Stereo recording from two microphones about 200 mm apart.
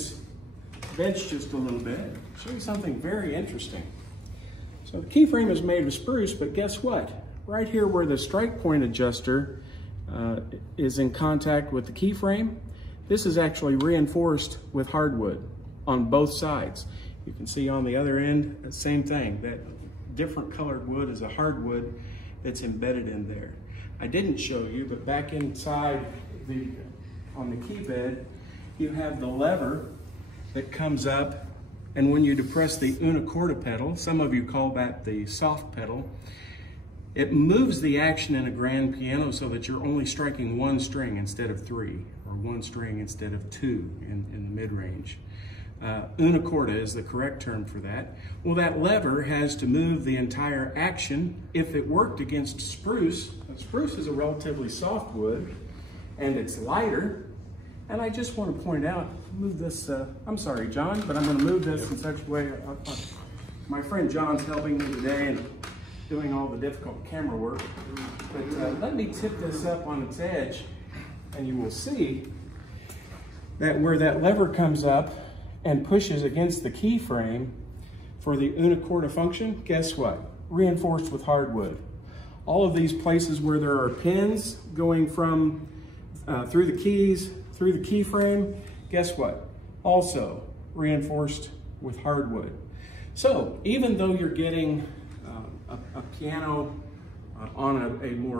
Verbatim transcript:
bench just a little bit, show you something very interesting. So the keyframe is made of spruce, but guess what? Right here where the strike point adjuster uh, is in contact with the keyframe, this is actually reinforced with hardwood on both sides. You can see on the other end, the same thing. That different colored wood is a hardwood that's embedded in there. I didn't show you, but back inside the, on the key bed, you have the lever that comes up, and when you depress the una corda pedal, some of you call that the soft pedal, it moves the action in a grand piano so that you're only striking one string instead of three, or one string instead of two in, in the mid-range. Uh, una corda is the correct term for that. Well, that lever has to move the entire action. If it worked against spruce, spruce is a relatively soft wood, and it's lighter. And I just want to point out, move this, uh, I'm sorry, John, but I'm going to move this in such a way. Uh, uh, my friend John's helping me today and doing all the difficult camera work. But uh, let me tip this up on its edge, and you will see that where that lever comes up and pushes against the keyframe for the una corda function, guess what? Reinforced with hardwood. All of these places where there are pins going from uh, through the keys, through the keyframe, guess what? Also reinforced with hardwood. So even though you're getting uh, a, a piano uh, on a, a more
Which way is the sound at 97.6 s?
5° left (ahead or behind).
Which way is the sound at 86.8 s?
15° left (ahead or behind).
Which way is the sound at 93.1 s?
35° left (ahead or behind).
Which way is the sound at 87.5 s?
30° left (ahead or behind).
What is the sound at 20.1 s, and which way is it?
A man's voice, 45° left (ahead or behind).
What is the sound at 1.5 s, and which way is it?
Speech, 10° left (ahead or behind).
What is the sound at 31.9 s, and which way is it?
A man's voice, 55° left (ahead or behind).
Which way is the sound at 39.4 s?
55° left (ahead or behind).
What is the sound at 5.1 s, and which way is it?
Speech, 30° left (ahead or behind).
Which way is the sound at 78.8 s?
40° left (ahead or behind).